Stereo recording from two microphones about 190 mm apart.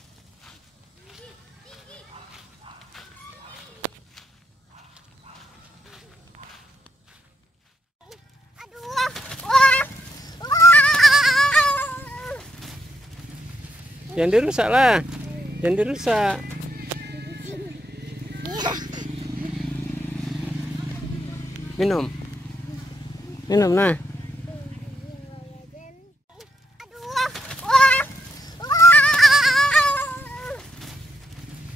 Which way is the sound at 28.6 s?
15° left (ahead or behind).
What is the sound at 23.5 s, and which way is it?
Speech, 15° left (ahead or behind).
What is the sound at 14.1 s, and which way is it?
Speech, 5° right (ahead or behind).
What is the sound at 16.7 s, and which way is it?
Music, 60° right (ahead or behind).